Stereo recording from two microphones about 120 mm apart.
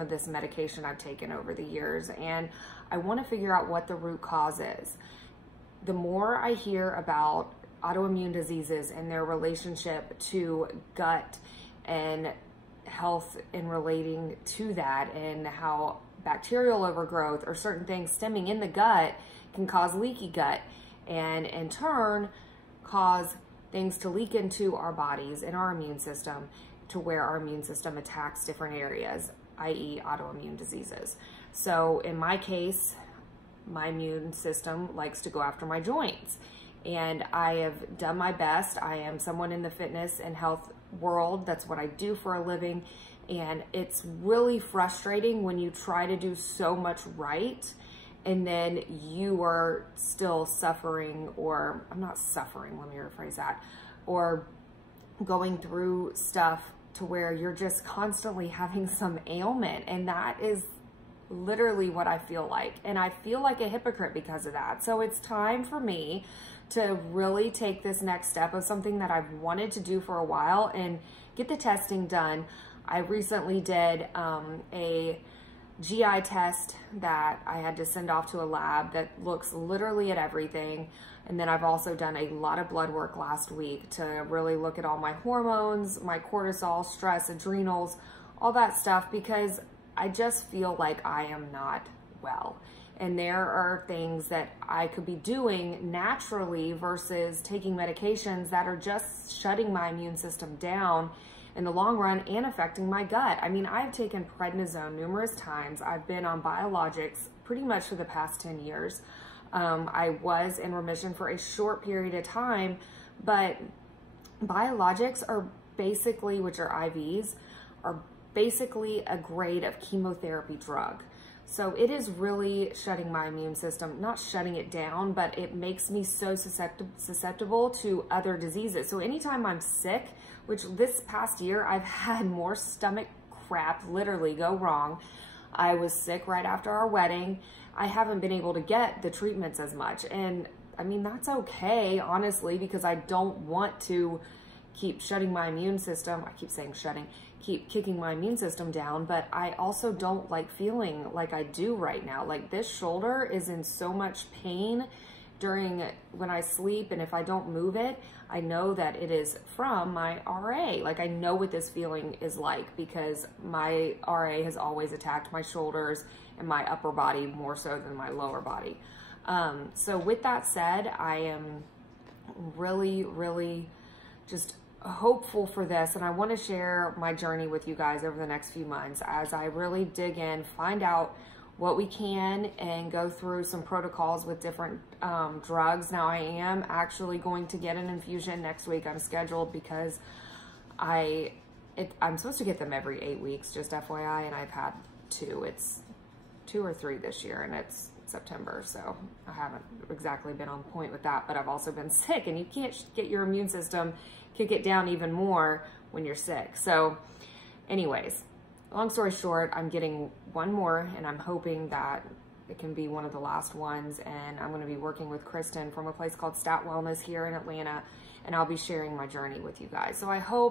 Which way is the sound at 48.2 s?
15° left (ahead or behind).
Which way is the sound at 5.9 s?
15° left (ahead or behind).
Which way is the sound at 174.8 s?
15° left (ahead or behind).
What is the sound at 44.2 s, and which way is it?
A woman's voice, 15° left (ahead or behind).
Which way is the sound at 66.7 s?
20° left (ahead or behind).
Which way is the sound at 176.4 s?
15° left (ahead or behind).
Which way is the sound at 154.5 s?
15° left (ahead or behind).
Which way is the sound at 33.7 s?
15° left (ahead or behind).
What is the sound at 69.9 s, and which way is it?
A woman's voice, 15° left (ahead or behind).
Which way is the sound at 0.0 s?
15° left (ahead or behind).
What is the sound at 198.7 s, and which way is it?
A woman's voice, 15° left (ahead or behind).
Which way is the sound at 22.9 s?
15° left (ahead or behind).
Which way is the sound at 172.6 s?
15° left (ahead or behind).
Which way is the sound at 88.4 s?
15° left (ahead or behind).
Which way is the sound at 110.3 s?
15° left (ahead or behind).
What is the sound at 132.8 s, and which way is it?
A woman's voice, 15° left (ahead or behind).